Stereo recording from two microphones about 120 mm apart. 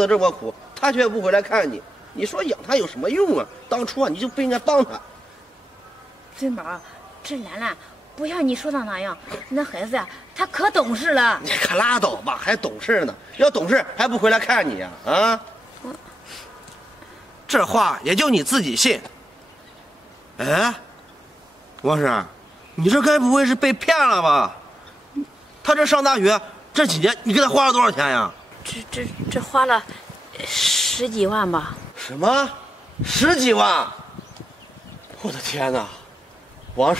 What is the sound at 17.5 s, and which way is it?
A man's voice, centre (ahead or behind).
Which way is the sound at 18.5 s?
Centre (ahead or behind).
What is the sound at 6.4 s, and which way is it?
A man's voice, centre (ahead or behind).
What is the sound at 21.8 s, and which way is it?
A man's voice, centre (ahead or behind).